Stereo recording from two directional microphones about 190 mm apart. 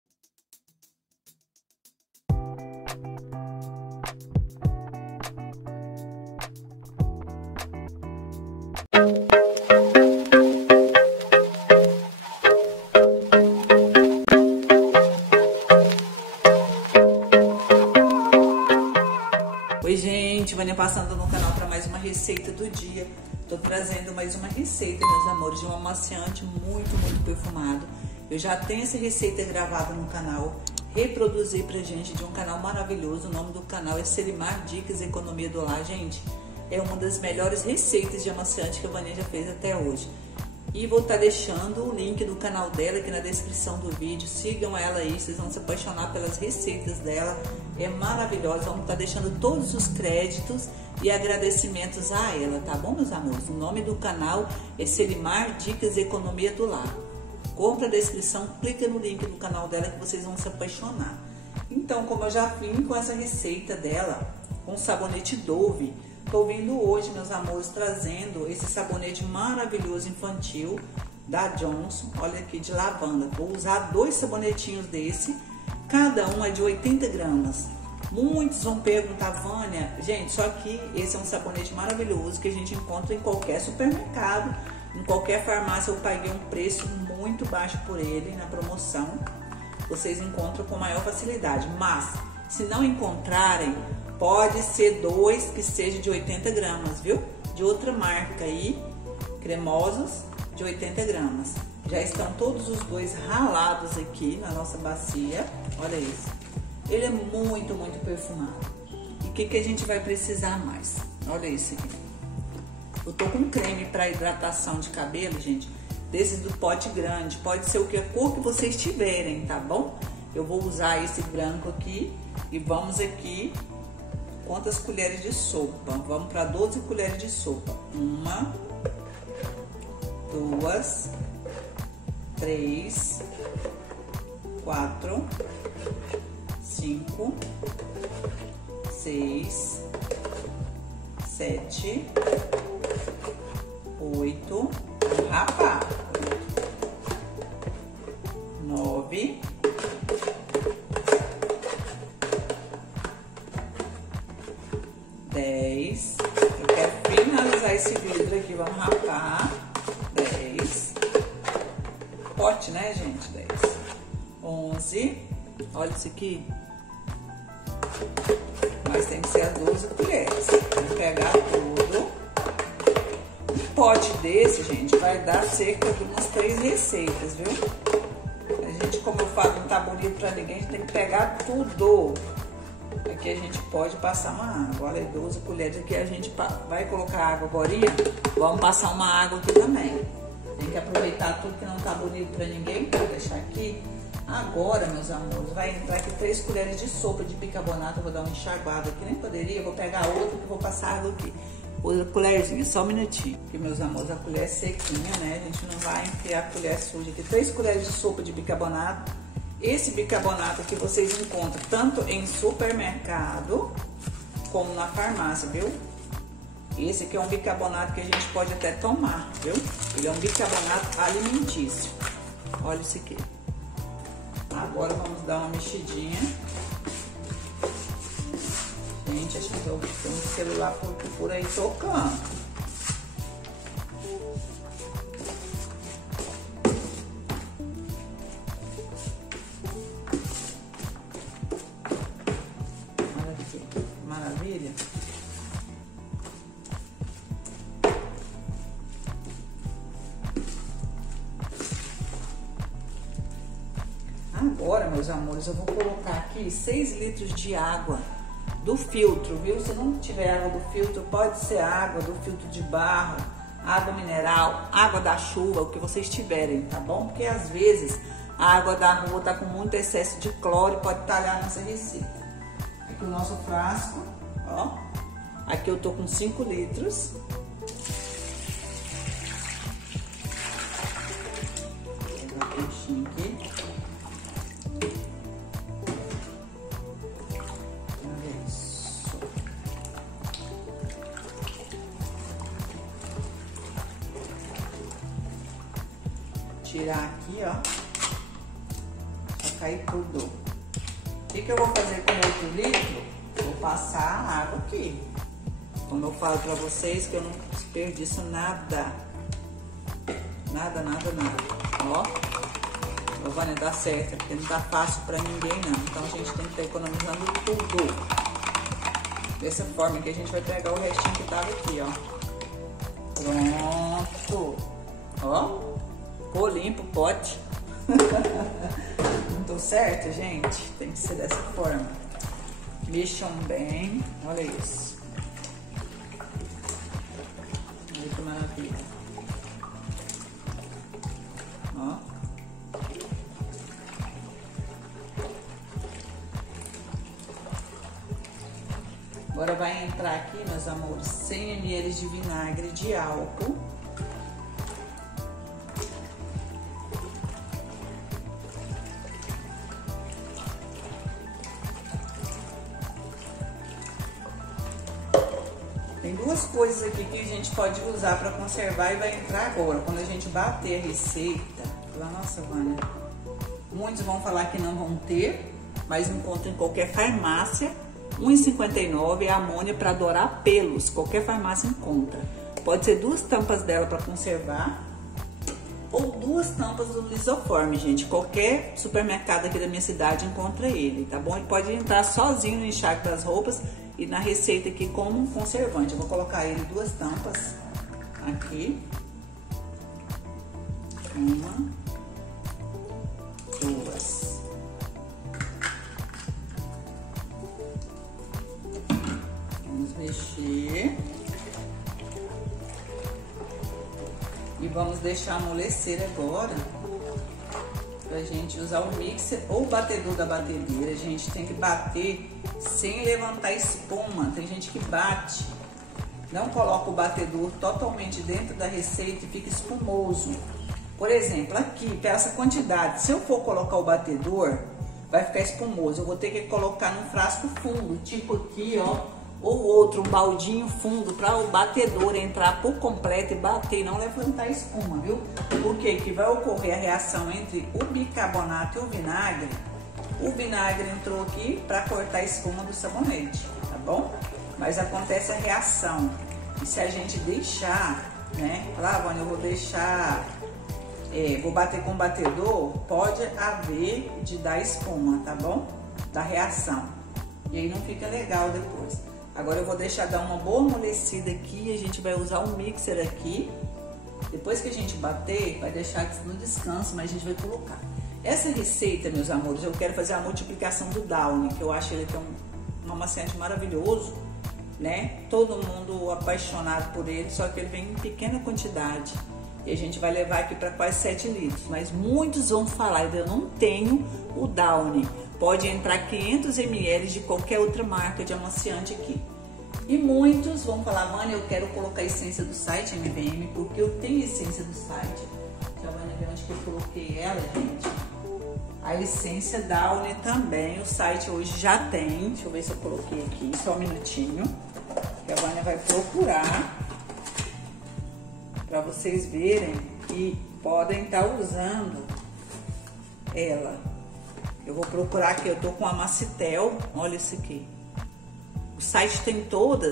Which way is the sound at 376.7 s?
40° right (ahead or behind).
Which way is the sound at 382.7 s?
40° right (ahead or behind).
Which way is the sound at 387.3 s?
30° right (ahead or behind).